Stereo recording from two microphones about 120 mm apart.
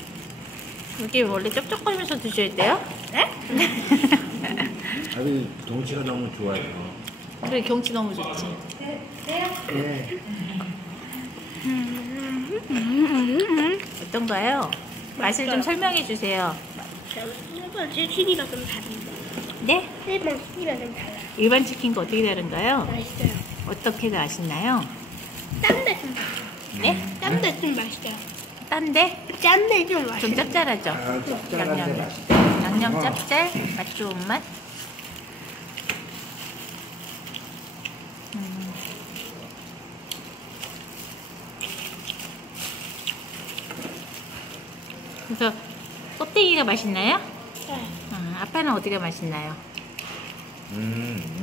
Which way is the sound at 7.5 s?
Centre (ahead or behind).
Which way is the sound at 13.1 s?
40° left (ahead or behind).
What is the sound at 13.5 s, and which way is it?
A woman's voice, 25° left (ahead or behind).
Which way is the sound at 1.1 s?
5° left (ahead or behind).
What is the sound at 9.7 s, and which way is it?
A woman's voice, 5° left (ahead or behind).